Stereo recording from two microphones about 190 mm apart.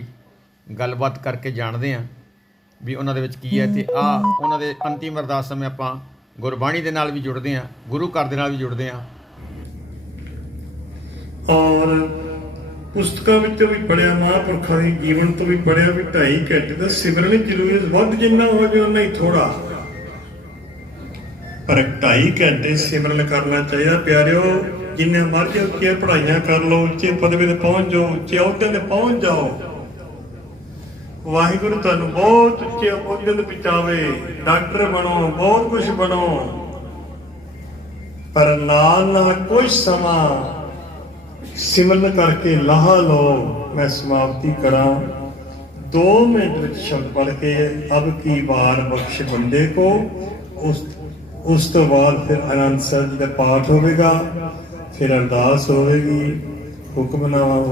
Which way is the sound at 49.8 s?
50° left (ahead or behind).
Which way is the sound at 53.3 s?
50° left (ahead or behind).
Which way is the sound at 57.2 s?
40° left (ahead or behind).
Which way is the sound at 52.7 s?
30° left (ahead or behind).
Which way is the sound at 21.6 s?
45° right (ahead or behind).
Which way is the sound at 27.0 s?
40° right (ahead or behind).